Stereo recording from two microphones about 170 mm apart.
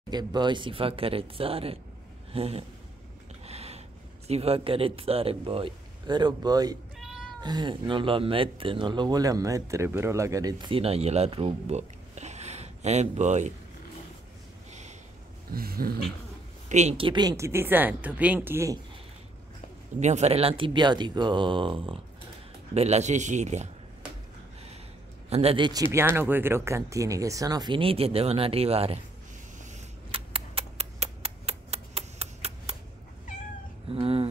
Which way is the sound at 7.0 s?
Centre (ahead or behind).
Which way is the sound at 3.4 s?
40° right (ahead or behind).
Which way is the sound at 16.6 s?
40° right (ahead or behind).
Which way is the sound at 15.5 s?
60° right (ahead or behind).